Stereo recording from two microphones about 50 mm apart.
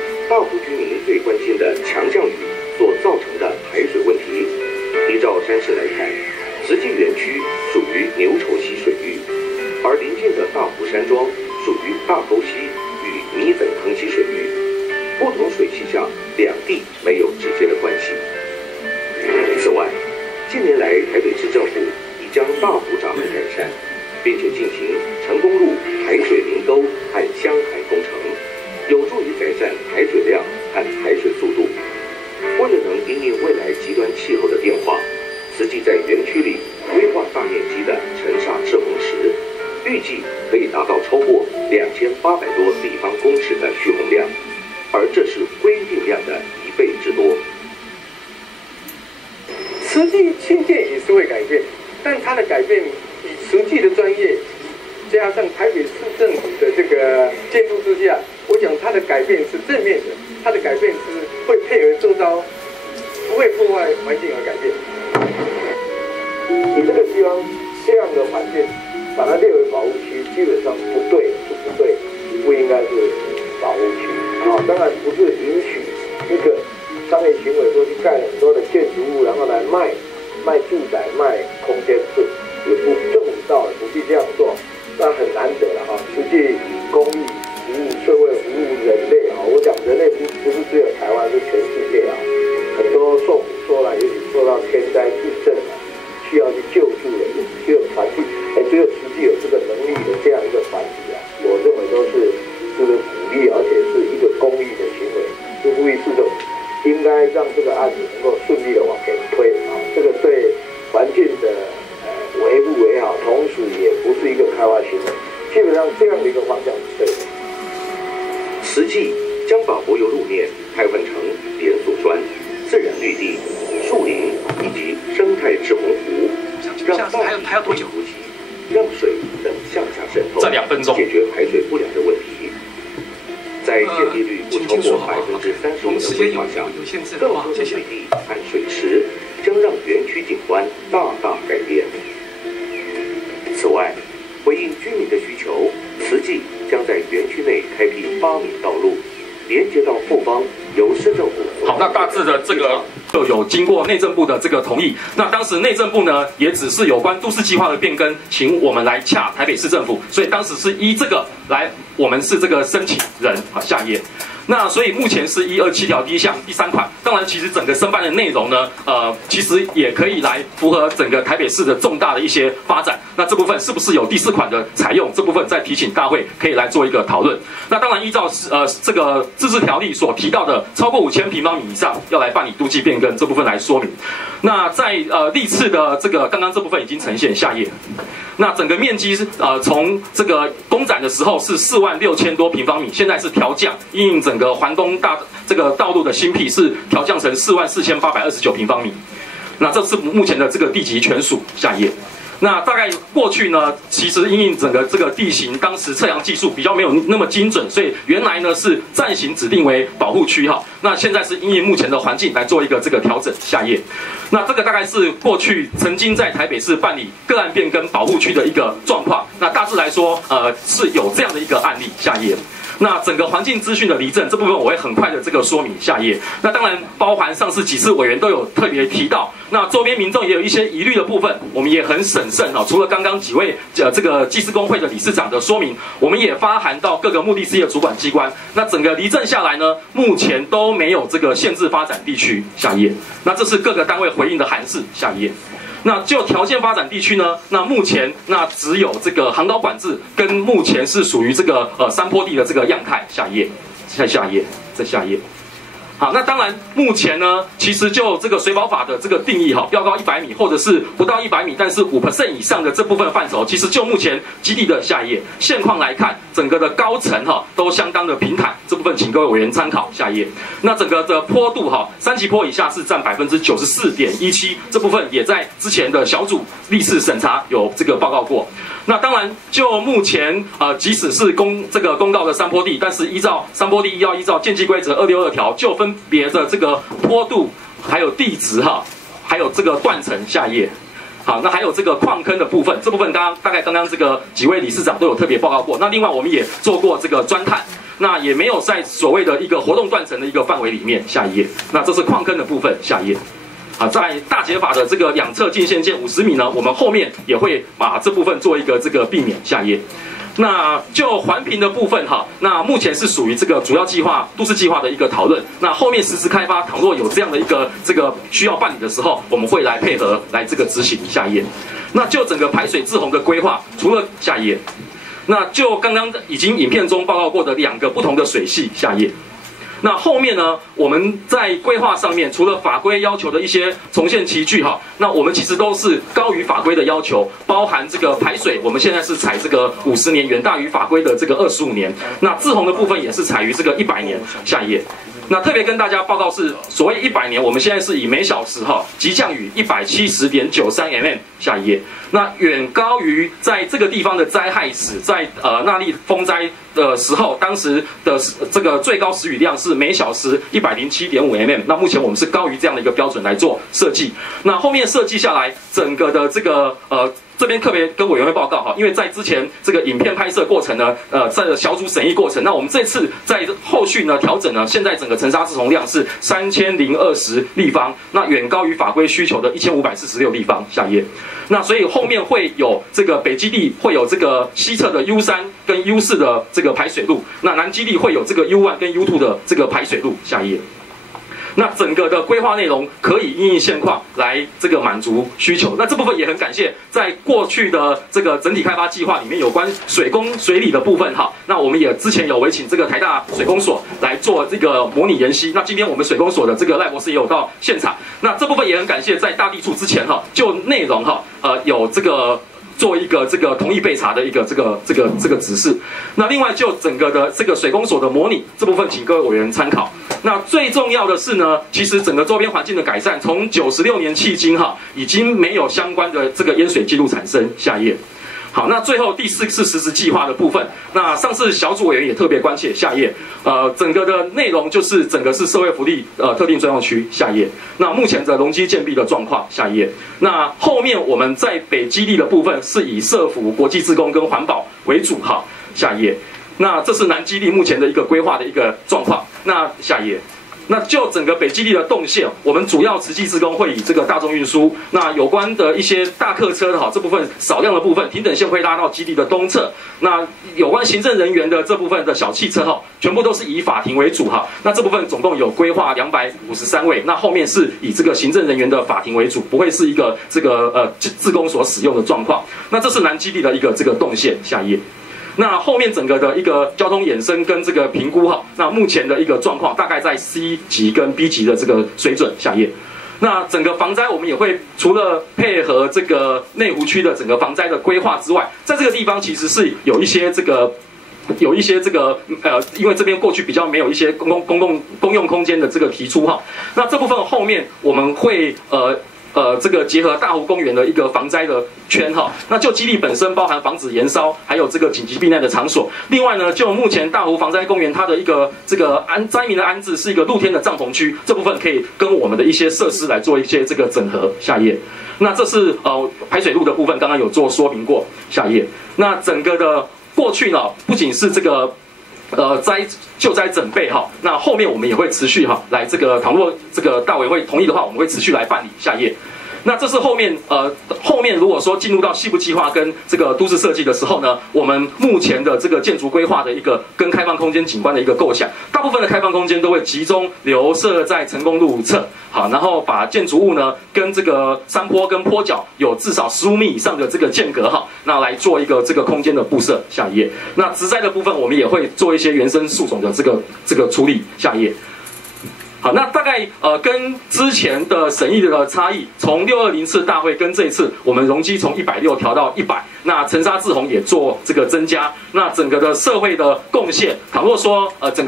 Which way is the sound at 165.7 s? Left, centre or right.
Centre.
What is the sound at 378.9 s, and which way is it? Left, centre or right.
A man's voice, centre.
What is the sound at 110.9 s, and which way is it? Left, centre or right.
Music, centre.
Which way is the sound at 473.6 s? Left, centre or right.
Centre.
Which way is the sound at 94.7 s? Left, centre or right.
Centre.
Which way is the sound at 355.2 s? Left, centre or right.
Centre.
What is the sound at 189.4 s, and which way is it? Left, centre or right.
Speech, centre.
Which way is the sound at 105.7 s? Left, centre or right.
Centre.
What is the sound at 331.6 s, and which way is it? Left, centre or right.
A man's voice, centre.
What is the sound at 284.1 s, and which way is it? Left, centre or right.
A man's voice, centre.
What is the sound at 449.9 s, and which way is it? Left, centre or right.
Speech, centre.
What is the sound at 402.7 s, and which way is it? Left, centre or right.
Speech, centre.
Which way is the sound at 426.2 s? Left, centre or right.
Centre.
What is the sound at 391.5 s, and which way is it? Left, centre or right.
A man's voice, centre.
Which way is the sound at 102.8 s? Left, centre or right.
Centre.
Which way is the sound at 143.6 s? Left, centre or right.
Centre.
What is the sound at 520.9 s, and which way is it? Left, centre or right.
Speech, centre.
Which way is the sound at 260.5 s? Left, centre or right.
Centre.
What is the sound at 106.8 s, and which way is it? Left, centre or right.
Radio, centre.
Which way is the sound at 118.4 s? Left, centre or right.
Centre.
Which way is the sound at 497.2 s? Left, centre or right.
Centre.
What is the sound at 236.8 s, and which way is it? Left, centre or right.
Speech, centre.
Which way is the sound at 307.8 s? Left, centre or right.
Centre.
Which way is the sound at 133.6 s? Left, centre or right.
Centre.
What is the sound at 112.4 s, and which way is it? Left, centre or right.
Music, centre.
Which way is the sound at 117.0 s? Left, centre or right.
Centre.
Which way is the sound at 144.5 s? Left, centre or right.
Centre.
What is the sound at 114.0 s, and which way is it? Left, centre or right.
Radio, centre.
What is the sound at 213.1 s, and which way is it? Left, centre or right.
Speech, centre.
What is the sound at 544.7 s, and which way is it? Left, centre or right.
Speech, centre.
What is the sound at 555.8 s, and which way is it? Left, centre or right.
Speech, centre.